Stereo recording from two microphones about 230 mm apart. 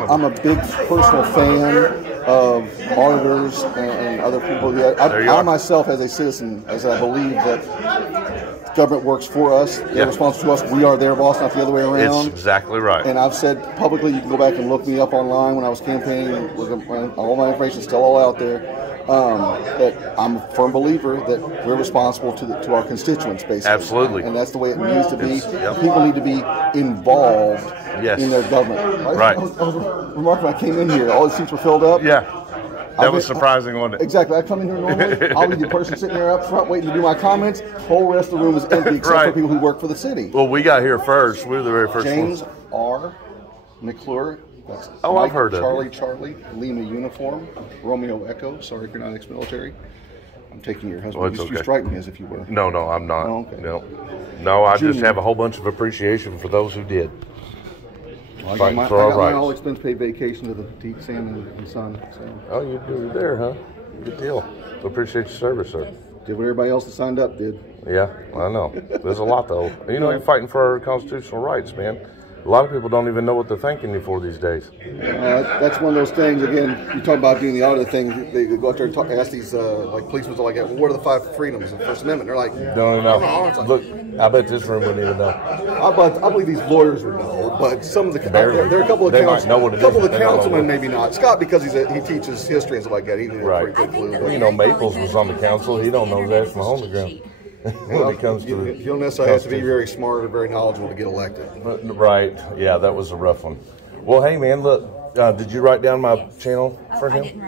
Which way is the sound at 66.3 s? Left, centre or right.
Right.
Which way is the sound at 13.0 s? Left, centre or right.
Left.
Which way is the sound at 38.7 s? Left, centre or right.
Centre.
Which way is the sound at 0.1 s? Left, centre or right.
Left.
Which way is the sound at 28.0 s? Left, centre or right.
Centre.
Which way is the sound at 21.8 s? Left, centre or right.
Left.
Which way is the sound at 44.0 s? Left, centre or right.
Left.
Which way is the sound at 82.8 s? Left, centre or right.
Centre.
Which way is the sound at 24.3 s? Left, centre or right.
Left.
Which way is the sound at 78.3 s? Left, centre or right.
Centre.